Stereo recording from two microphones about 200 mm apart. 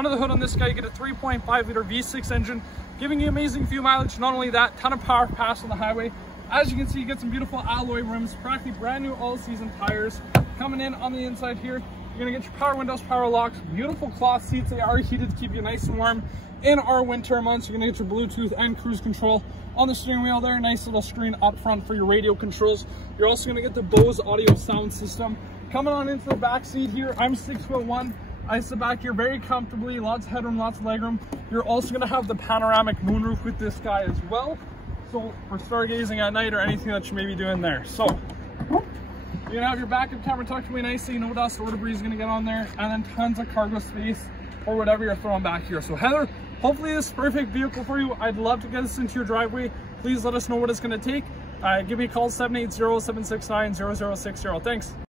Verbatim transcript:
Under the hood on this guy, you get a three point five liter V six engine, giving you amazing fuel mileage. Not only that, ton of power pass on the highway. As you can see, you get some beautiful alloy rims, practically brand new all-season tires. Coming in on the inside here, you're gonna get your power windows, power locks, beautiful cloth seats. They are heated to keep you nice and warm in our winter months. You're gonna get your Bluetooth and cruise control on the steering wheel there. Nice little screen up front for your radio controls. You're also gonna get the Bose audio sound system. Coming on into the back seat here, I'm six foot one. I sit back here very comfortably, lots of headroom, lots of legroom. You're also going to have the panoramic moonroof with this guy as well. So for stargazing at night or anything that you may be doing there. So you're going to have your backup camera tucked away nicely, no dust or debris is going to get on there. And then tons of cargo space or whatever you're throwing back here. So Heather, hopefully this is a perfect vehicle for you. I'd love to get this into your driveway. Please let us know what it's going to take. Uh, give me a call, seven eight zero, seven six nine, zero zero six zero. Thanks.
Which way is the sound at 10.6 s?
5° right (ahead or behind).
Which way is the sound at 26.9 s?
25° left (ahead or behind).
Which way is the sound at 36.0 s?
5° left (ahead or behind).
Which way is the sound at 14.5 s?
20° right (ahead or behind).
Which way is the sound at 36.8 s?
Centre (ahead or behind).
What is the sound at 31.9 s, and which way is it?
Speech, 10° left (ahead or behind).